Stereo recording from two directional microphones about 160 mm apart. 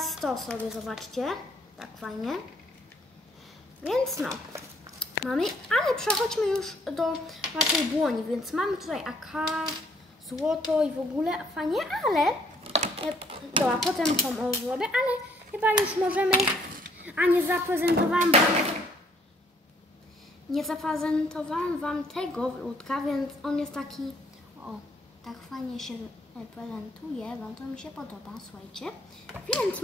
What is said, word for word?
sto sobie, zobaczcie. Tak fajnie. Więc no, mamy, ale przechodźmy już do naszej błoni, więc mamy tutaj A K, złoto i w ogóle fajnie, ale, e, dobra, potem tą zrobię, ale chyba już możemy, a nie zaprezentowałam wam, nie zaprezentowałam wam tego ludka, więc on jest taki, o, tak fajnie się prezentuje, bardzo mi się podoba, słuchajcie, więc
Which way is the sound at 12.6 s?
40° right (ahead or behind).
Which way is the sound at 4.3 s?
20° right (ahead or behind).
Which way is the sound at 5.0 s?
5° left (ahead or behind).